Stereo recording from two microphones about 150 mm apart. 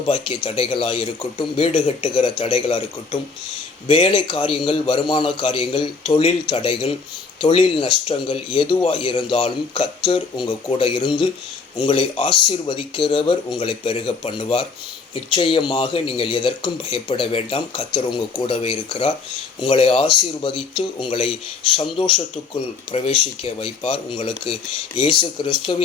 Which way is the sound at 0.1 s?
35° left (ahead or behind).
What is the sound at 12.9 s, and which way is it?
Speech, 35° left (ahead or behind).